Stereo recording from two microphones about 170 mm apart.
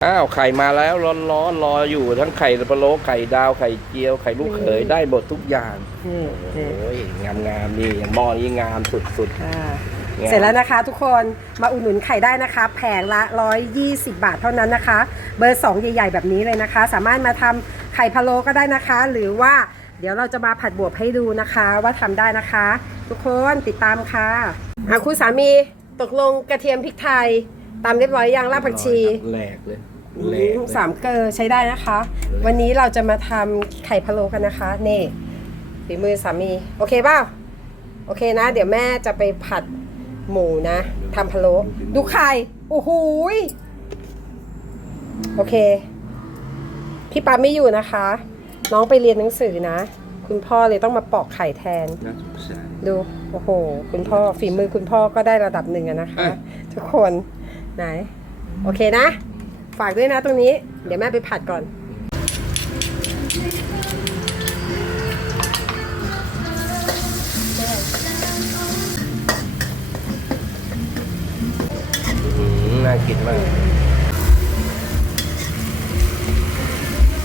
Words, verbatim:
อ้าวไข่มาแล้วร้อนๆรออยู่ทั้งไข่พะโล้ไข่ดาวไข่เจียวไข่ลูกเขยได้หมดทุกอย่างโอ้ยงามๆนี่หม้อนี้งามสุดๆเสร็จแล้วนะคะทุกคนมาอุดหนุนไข่ได้นะคะแผงละหนึ่งร้อยยี่สิบบาทเท่านั้นนะคะเบอร์สองใหญ่ๆแบบนี้เลยนะคะสามารถมาทำไข่พะโล้ก็ได้นะคะหรือว่าเดี๋ยวเราจะมาผัดบวบให้ดูนะคะว่าทำได้นะคะทุกคนติดตามค่ะอ่ะคุณสามีตกลงกระเทียมพริกไทยตามเรียบร้อยยังรากผักชีแหลกเลยสามเกลือใช้ได้นะคะวันนี้เราจะมาทำไข่พะโล้กันนะคะนี่ฝีมือสามีโอเคเปล่าโอเคนะเดี๋ยวแม่จะไปผัดหมูนะทำพะโล้ดูไข่โอ้โหโอเคพี่ปั๊มไม่อยู่นะคะน้องไปเรียนหนังสือนะคุณพ่อเลยต้องมาปอกไข่แทนดูโอ้โหคุณพ่อฝีมือคุณพ่อก็ได้ระดับหนึ่งนะคะทุกคนไหนโอเคนะฝากด้วยนะตรงนี้เดี๋ยวแม่ไปผัดก่อนน่ากินมาก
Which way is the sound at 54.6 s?
Centre (ahead or behind).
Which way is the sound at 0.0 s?
5° left (ahead or behind).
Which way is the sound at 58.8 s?
5° right (ahead or behind).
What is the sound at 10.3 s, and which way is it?
A woman's voice, 10° left (ahead or behind).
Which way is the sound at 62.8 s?
35° left (ahead or behind).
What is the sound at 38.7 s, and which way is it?
Speech, centre (ahead or behind).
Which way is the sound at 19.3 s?
25° left (ahead or behind).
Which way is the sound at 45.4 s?
Centre (ahead or behind).